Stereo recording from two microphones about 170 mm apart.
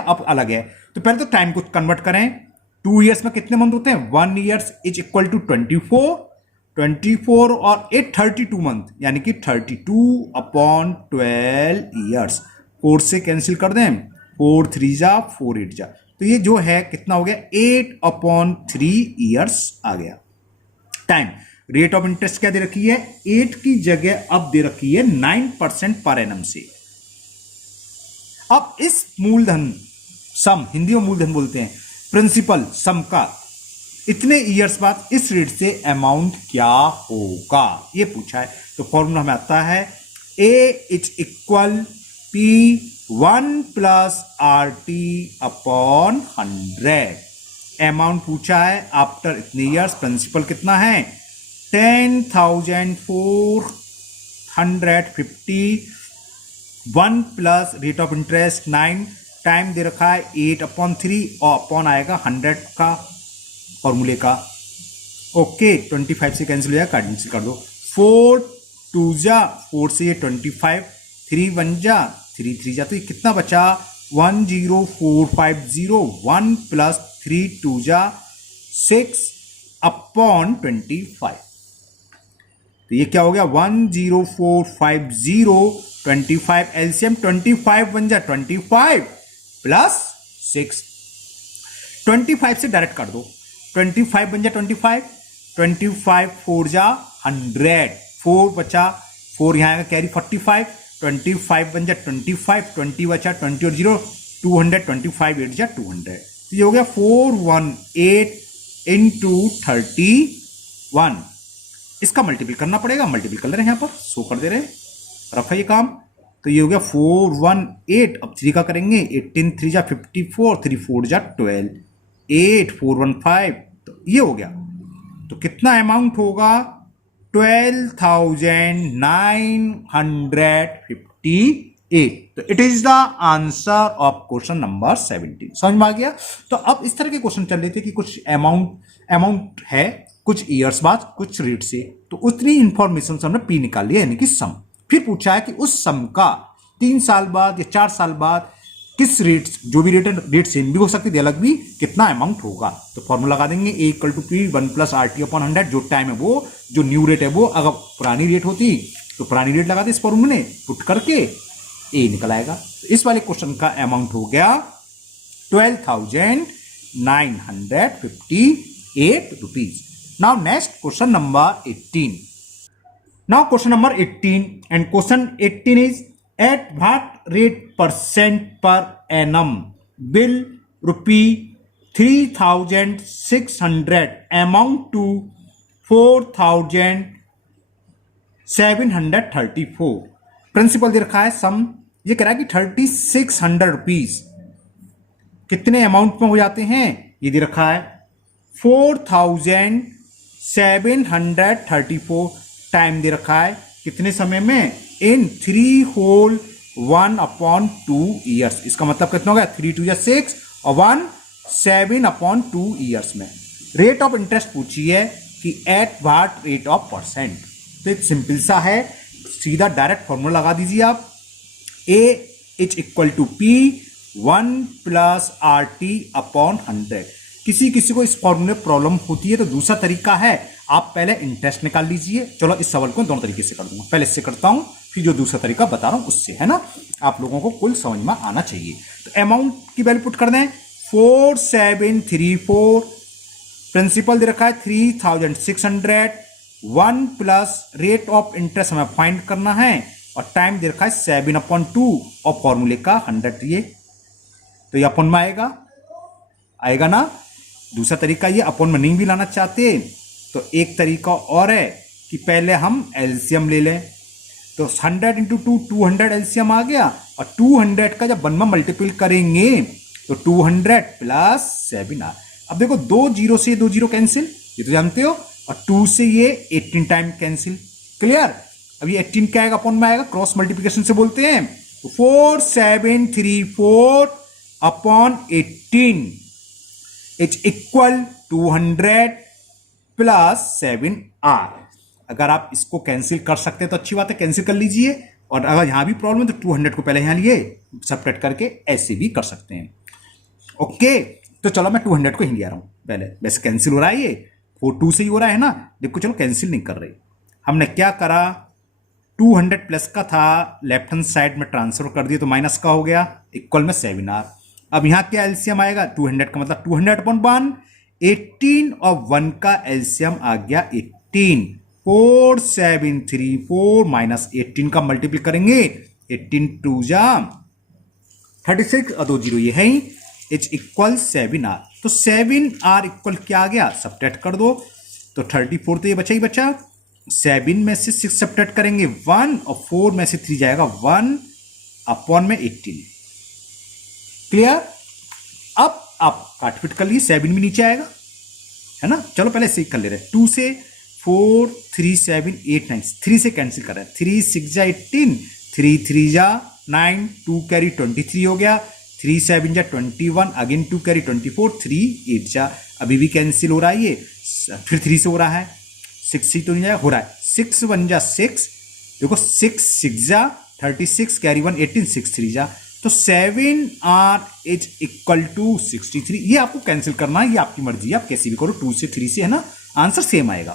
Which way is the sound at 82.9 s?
50° left (ahead or behind).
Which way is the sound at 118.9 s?
45° left (ahead or behind).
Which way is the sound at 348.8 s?
50° left (ahead or behind).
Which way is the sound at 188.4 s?
35° left (ahead or behind).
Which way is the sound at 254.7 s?
40° left (ahead or behind).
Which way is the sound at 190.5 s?
35° left (ahead or behind).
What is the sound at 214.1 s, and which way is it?
Speech, 35° left (ahead or behind).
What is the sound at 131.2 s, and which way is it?
Speech, 10° left (ahead or behind).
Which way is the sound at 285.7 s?
40° left (ahead or behind).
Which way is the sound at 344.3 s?
35° left (ahead or behind).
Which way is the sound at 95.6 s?
50° left (ahead or behind).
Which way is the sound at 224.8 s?
40° left (ahead or behind).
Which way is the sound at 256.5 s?
35° left (ahead or behind).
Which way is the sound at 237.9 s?
30° left (ahead or behind).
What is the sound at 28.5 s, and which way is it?
Speech, 45° left (ahead or behind).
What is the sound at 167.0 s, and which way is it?
A man's voice, 35° left (ahead or behind).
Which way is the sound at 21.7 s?
50° left (ahead or behind).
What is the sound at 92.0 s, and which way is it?
Speech, 50° left (ahead or behind).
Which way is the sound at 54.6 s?
45° left (ahead or behind).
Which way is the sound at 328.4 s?
35° left (ahead or behind).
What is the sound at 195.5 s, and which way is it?
Speech, 35° left (ahead or behind).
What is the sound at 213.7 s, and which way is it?
Speech, 25° left (ahead or behind).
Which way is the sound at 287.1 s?
40° left (ahead or behind).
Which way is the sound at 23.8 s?
55° left (ahead or behind).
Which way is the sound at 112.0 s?
50° left (ahead or behind).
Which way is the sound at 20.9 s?
45° left (ahead or behind).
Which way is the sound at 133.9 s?
35° left (ahead or behind).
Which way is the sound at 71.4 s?
45° left (ahead or behind).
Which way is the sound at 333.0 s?
50° left (ahead or behind).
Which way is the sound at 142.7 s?
30° left (ahead or behind).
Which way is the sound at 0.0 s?
40° left (ahead or behind).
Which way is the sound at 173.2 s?
35° left (ahead or behind).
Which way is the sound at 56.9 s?
45° left (ahead or behind).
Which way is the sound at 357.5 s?
45° left (ahead or behind).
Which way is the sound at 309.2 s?
50° left (ahead or behind).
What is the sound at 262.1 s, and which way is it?
Speech, 40° left (ahead or behind).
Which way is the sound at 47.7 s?
45° left (ahead or behind).